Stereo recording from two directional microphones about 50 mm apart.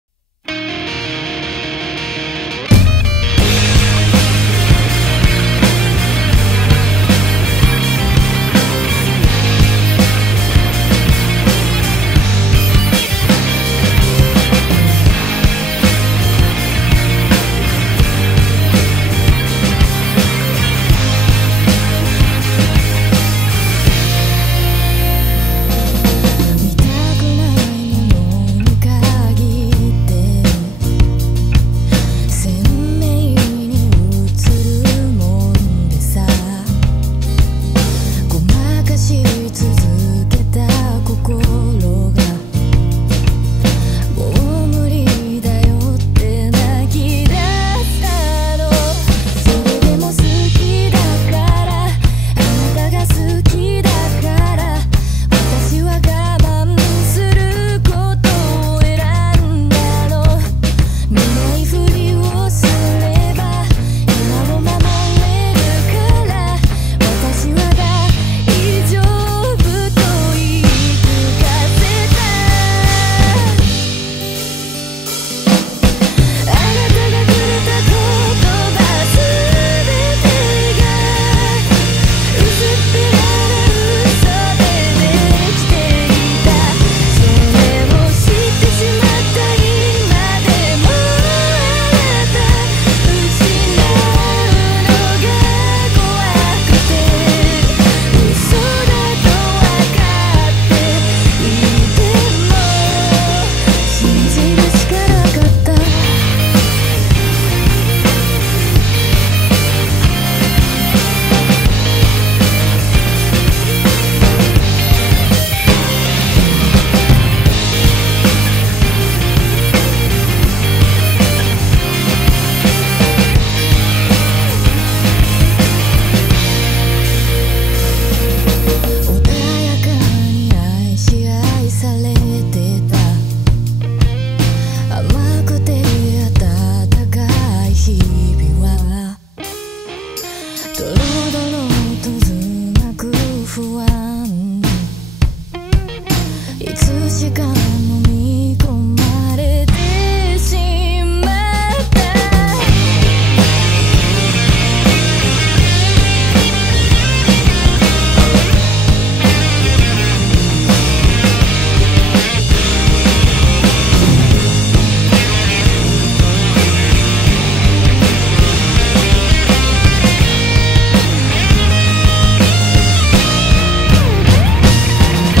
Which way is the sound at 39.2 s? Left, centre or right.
Centre.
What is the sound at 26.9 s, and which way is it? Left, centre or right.
Music, left.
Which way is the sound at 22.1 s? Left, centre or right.
Centre.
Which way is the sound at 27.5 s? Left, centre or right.
Centre.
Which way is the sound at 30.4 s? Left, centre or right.
Centre.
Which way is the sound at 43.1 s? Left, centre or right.
Centre.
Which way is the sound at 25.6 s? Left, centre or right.
Centre.